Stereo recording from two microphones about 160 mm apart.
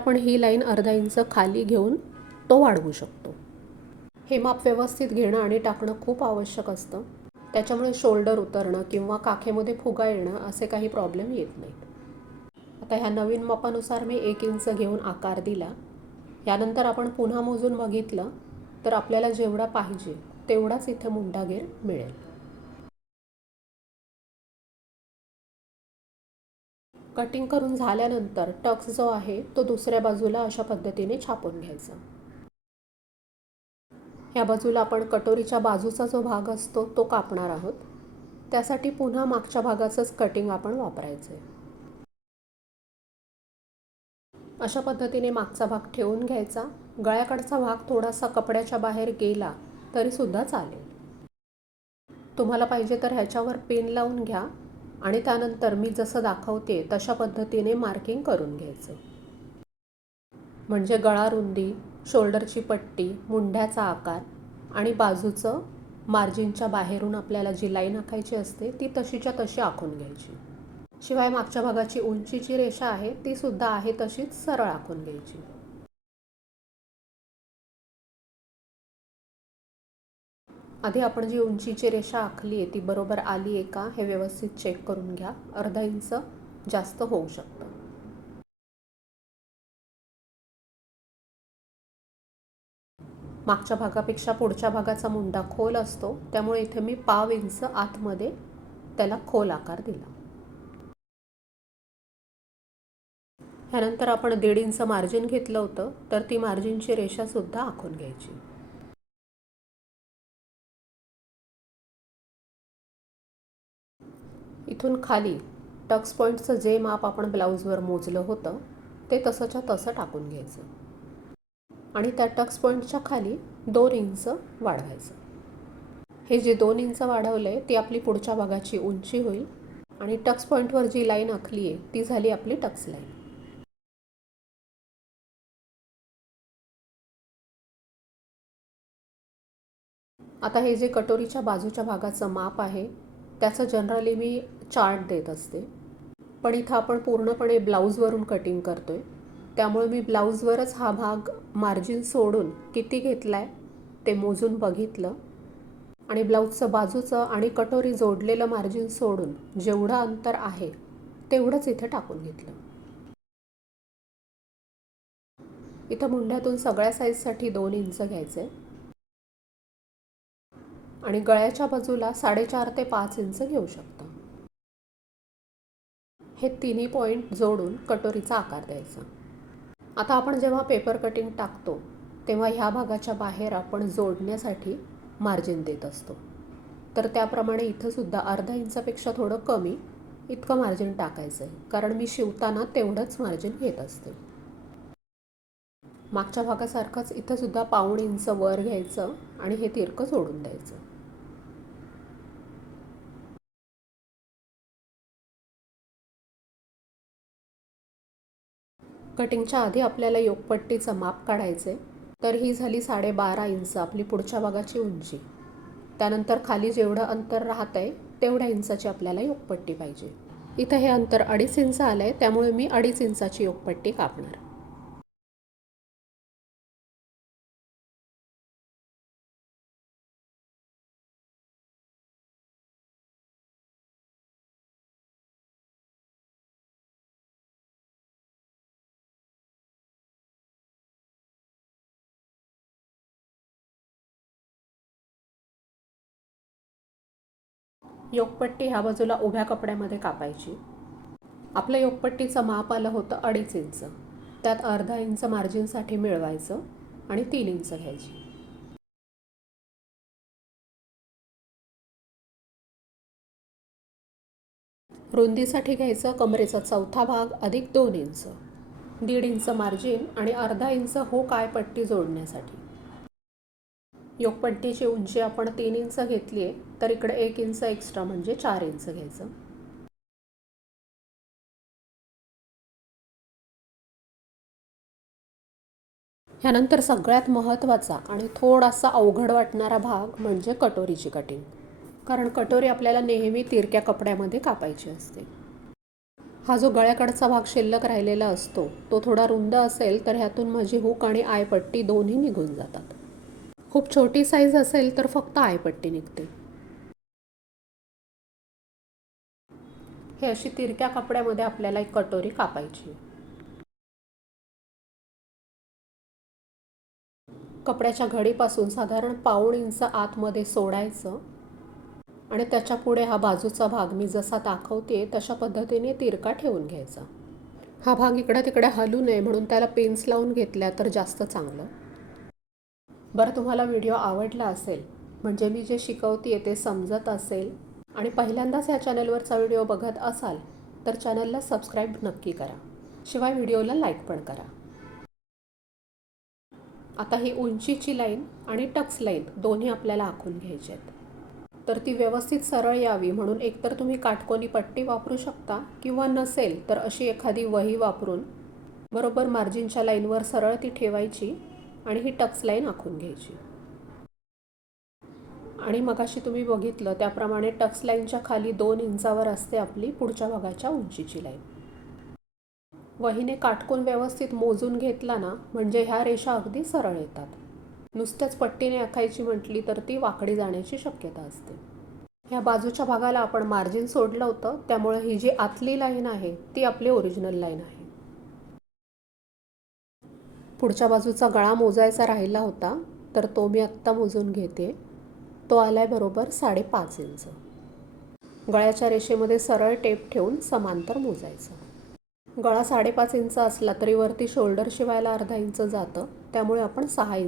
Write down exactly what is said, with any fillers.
आपण ही लाईन अर्धा इंच खाली घेऊन तो वाढवू शकतो. हे माप व्यवस्थित घेणं आणि टाकणं खूप आवश्यक असतं. त्याच्यामुळे शोल्डर उतरणं किंवा काखेमध्ये फुगा येणं असे काही प्रॉब्लेम येत नाहीत. आता ह्या नवीन मापानुसार मी एक इंच घेऊन आकार दिला. यानंतर आपण पुन्हा मोजून बघितलं तर आपल्याला जेवढा पाहिजे तेवढाच इथे मुंडा घेर मिळेल. कटिंग करून झाल्यानंतर टक्स जो आहे तो दुसऱ्या बाजूला अशा पद्धतीने छापून घ्यायचा. ह्या बाजूला आपण कटोरीच्या बाजूचा जो भाग असतो तो कापणार आहोत. त्यासाठी पुन्हा मागच्या भागाचंच कटिंग आपण वापरायचं आहे. अशा पद्धतीने मागचा भाग ठेवून घ्यायचा. गळ्याकडचा भाग थोडासा कपड्याच्या बाहेर गेला तरीसुद्धा चालेल. तुम्हाला पाहिजे तर ह्याच्यावर पिन लावून घ्या आणि त्यानंतर मी जसं दाखवते तशा पद्धतीने मार्किंग करून घ्यायचं. म्हणजे गळा रुंदी, शोल्डरची पट्टी, मुंड्याचा आकार आणि बाजूचं मार्जिनच्या बाहेरून आपल्याला जी लाईन आखायची असते ती तशीच्या तशी आखून घ्यायची. शिवाय मागच्या भागाची उंचीची रेषा आहे ती सुद्धा आहे तशीच सरळ आखून घ्यायची. आधी आपण जी उंचीची रेषा आखली आहे ती बरोबर आली आहे का हे व्यवस्थित चेक करून घ्या. अर्धा इंच जास्त होऊ शकतं. मागच्या भागापेक्षा पुढच्या भागाचा मुंडा खोल असतो त्यामुळे इथे मी पाव इंच आतमध्ये त्याला खोल आकार दिला. ह्यानंतर आपण दीड इंच मार्जिन घेतलं होतं तर ती मार्जिनची रेषा सुद्धा आखून घ्यायची. इथून खाली टक्स पॉईंटचं जे माप आपण ब्लाऊजवर मोजलं होतं ते तसंच्या तसं टाकून घ्यायचं आणि त्या टक्स पॉईंटच्या खाली दोन इंच वाढवायचं. हे जे दोन इंच वाढवलं आहे ती आपली पुढच्या भागाची उंची होईल आणि टक्स पॉईंटवर जी लाईन आखली आहे ती झाली आपली टक्स लाईन. आता हे जे कटोरीच्या बाजूच्या भागाचं माप आहे त्याचं जनरली मी चार्ट देत असते, पण इथं आपण पूर्णपणे ब्लाऊजवरून कटिंग करतो आहे त्यामुळे मी ब्लाऊजवरच हा भाग मार्जिन सोडून किती घेतला आहे ते मोजून बघितलं आणि ब्लाऊजचं बाजूचं आणि कटोरी जोडलेलं मार्जिन सोडून जेवढं अंतर आहे तेवढंच इथे टाकून घेतलं. इथं मुंड्यातून सगळ्या साईजसाठी दोन इंच घ्यायचे आणि गळ्याच्या बाजूला साडेचार ते पाच इंच घेऊ शकता. हे तिन्ही पॉईंट जोडून कटोरीचा आकार द्यायचा. आता आपण जेव्हा पेपर कटिंग टाकतो तेव्हा ह्या भागाच्या बाहेर आपण जोडण्यासाठी मार्जिन देत असतो, तर त्याप्रमाणे इथं सुद्धा अर्धा इंचापेक्षा थोडं कमी इतकं मार्जिन टाकायचं आहे, कारण मी शिवताना तेवढंच मार्जिन घेत असते. मागच्या भागासारखंच इथं सुद्धा पाऊण इंच वर घ्यायचं आणि हे तिरकं जोडून द्यायचं. कटिंगच्या आधी आपल्याला योगपट्टीचं माप काढायचे. तर ही झाली साडेबारा इंच आपली पुढच्या भागाची उंची. त्यानंतर खाली जेवढं अंतर राहत आहे तेवढ्या इंचाची आपल्याला योगपट्टी पाहिजे. इथं हे अंतर अडीच इंच आलं आहे, त्यामुळे मी अडीच इंचाची योगपट्टी कापणार. योगपट्टी ह्या बाजूला उभ्या कपड्यामध्ये कापायची. आपलं योगपट्टीचं माप आलं होतं अडीच इंच. त्यात अर्धा इंच मार्जिनसाठी मिळवायचं आणि तीन इंच घ्यायची. रुंदीसाठी घ्यायचं कमरेचा चौथा भाग अधिक दोन इंच, दीड इंच मार्जिन आणि अर्धा इंच हो काय पट्टी जोडण्यासाठी. योगपट्टीची उंची आपण तीन इंच घेतली आहे, तर इकडे एक इंच एक्स्ट्रा म्हणजे चार इंच घ्यायचं. ह्यानंतर सगळ्यात महत्त्वाचा आणि थोडासा अवघड वाटणारा भाग म्हणजे कटोरीची कटिंग. कारण कटोरी आपल्याला नेहमी तिरक्या कपड्यामध्ये कापायची असते. हा जो गळ्याकडचा भाग शिल्लक राहिलेला असतो तो थोडा रुंद असेल तर ह्यातून माझी हुक आणि आयपट्टी दोन्ही निघून जातात. खूप छोटी साईज असेल तर फक्त आयपट्टी निघते. हे अशी तिरक्या कपड्यामध्ये आपल्याला एक कटोरी कापायची. कपड्याच्या घडीपासून साधारण पाऊण इंच आतमध्ये सोडायचं आणि त्याच्या पुढे हा बाजूचा भाग मी जसा दाखवते तशा पद्धतीने तिरका ठेवून घ्यायचा. हा भाग इकडे तिकडे हलू नये म्हणून त्याला पिन्स लावून घेतल्या तर जास्त चांगलं. बरं, तुम्हाला व्हिडिओ आवडला असेल म्हणजे मी जे शिकवते ते समजत असेल आणि पहिल्यांदाच या चॅनलवरचा व्हिडिओ बघत असाल तर चॅनलला सबस्क्राईब नक्की करा. शिवाय व्हिडिओला लाईक पण करा. आता ही उंचीची लाईन आणि टक्स लाईन दोन्ही आपल्याला आखून घ्यायचे आहेत. तर ती व्यवस्थित सरळ यावी म्हणून एकतर तुम्ही काटकोनी पट्टी वापरू शकता किंवा नसेल तर अशी एखादी वही वापरून बरोबर मार्जिनच्या लाईनवर सरळ ती ठेवायची आणि ही टक्स लाईन आखून घ्यायची. आणि मगाशी तुम्ही बघितलं त्याप्रमाणे टक्स लाईनच्या खाली दोन इंचावर असते आपली पुढच्या भागाच्या उंचीची लाईन. वहीने काटकोन व्यवस्थित मोजून घेतला ना म्हणजे ह्या रेषा अगदी सरळ येतात. नुसत्याच पट्टीने आखायची म्हटली तर ती वाकडी जाण्याची शक्यता असते. ह्या बाजूच्या भागाला आपण मार्जिन सोडलं होतं त्यामुळे ही जी आतली लाईन आहे ती आपली ओरिजिनल लाईन आहे. पुढच्या बाजूचा गळा मोजायचा राहिला होता तर तो मी आत्ता मोजून घेते. तो आलाय बरोबर साडेपाच इंच. गळ्याच्या रेषेमध्ये सरळ टेप ठेवून समांतर मोजायचं. गळा साडेपाच इंच असला तरी वरती शोल्डर शिवायला अर्धा इंच जातं त्यामुळे आपण सहा इंच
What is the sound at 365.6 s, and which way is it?
A woman's voice, 30° right (ahead or behind).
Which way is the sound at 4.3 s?
35° right (ahead or behind).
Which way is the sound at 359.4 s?
30° right (ahead or behind).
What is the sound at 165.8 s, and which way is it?
A woman's voice, 25° right (ahead or behind).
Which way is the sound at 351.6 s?
30° right (ahead or behind).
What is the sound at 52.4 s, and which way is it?
A woman's voice, 20° right (ahead or behind).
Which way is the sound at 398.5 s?
35° right (ahead or behind).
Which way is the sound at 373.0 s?
30° right (ahead or behind).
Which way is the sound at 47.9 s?
25° right (ahead or behind).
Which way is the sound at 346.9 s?
30° right (ahead or behind).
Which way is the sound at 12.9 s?
30° right (ahead or behind).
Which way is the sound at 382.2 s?
25° right (ahead or behind).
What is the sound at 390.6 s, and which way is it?
A woman's voice, 40° right (ahead or behind).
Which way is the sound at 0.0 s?
55° right (ahead or behind).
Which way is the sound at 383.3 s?
25° right (ahead or behind).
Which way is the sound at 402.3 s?
30° right (ahead or behind).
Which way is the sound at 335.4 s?
25° right (ahead or behind).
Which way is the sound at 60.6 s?
25° right (ahead or behind).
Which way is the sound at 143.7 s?
25° right (ahead or behind).